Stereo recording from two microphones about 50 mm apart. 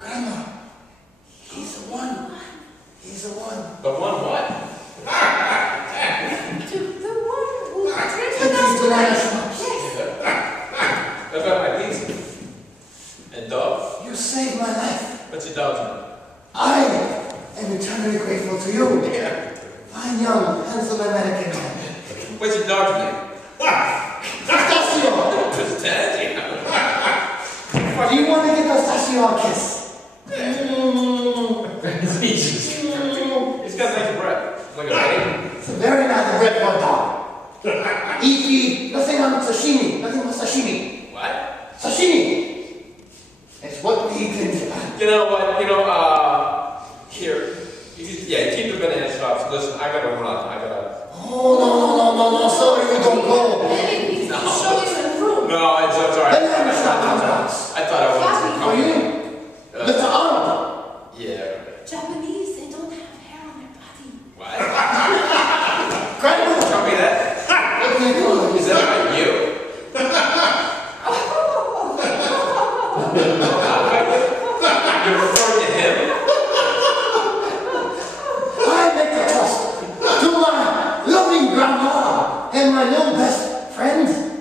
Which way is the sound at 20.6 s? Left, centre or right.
Centre.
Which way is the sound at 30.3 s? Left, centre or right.
Centre.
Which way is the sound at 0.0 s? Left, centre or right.
Centre.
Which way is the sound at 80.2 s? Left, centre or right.
Centre.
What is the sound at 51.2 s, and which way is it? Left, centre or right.
Chant, centre.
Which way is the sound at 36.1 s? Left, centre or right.
Centre.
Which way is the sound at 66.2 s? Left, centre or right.
Centre.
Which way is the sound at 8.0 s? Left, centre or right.
Centre.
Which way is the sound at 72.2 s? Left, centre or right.
Centre.